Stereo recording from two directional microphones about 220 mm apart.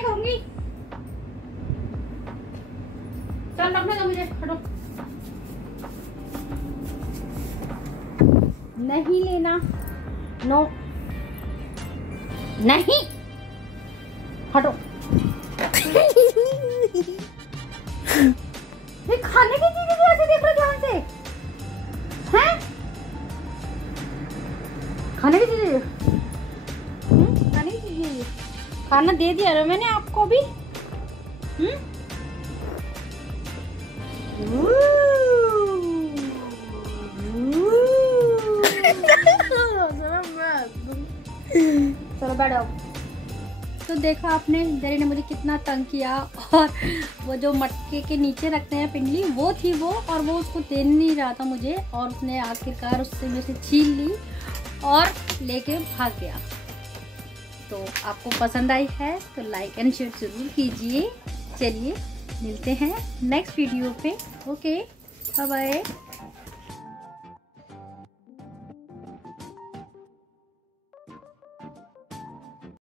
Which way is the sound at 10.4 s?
Centre (ahead or behind).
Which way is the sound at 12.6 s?
30° left (ahead or behind).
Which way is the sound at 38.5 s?
55° left (ahead or behind).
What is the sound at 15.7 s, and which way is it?
Music, 55° left (ahead or behind).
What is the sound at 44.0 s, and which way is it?
Speech, 10° left (ahead or behind).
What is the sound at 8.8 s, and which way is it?
A child's voice, 35° left (ahead or behind).